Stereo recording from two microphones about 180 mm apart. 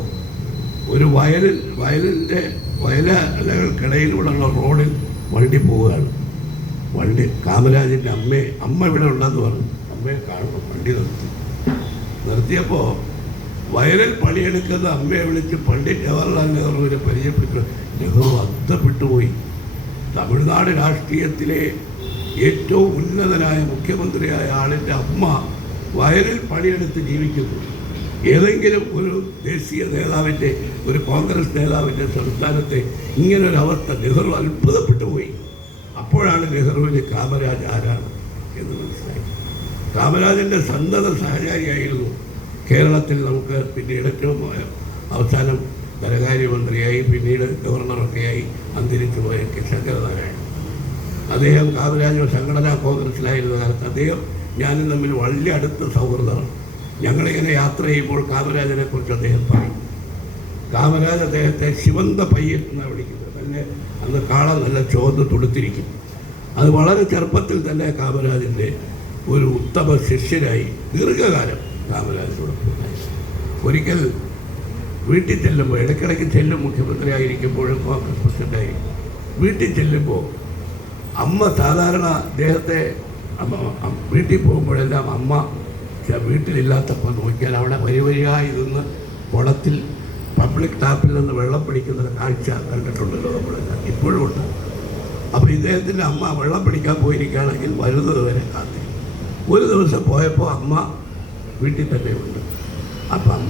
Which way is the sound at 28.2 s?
45° left (ahead or behind).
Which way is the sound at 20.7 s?
45° left (ahead or behind).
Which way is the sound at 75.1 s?
40° left (ahead or behind).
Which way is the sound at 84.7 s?
35° left (ahead or behind).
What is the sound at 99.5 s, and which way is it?
A man's voice, 40° left (ahead or behind).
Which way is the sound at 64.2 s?
45° left (ahead or behind).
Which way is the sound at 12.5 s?
45° left (ahead or behind).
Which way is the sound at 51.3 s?
45° left (ahead or behind).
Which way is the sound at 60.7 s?
45° left (ahead or behind).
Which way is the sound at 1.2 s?
45° left (ahead or behind).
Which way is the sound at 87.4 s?
45° left (ahead or behind).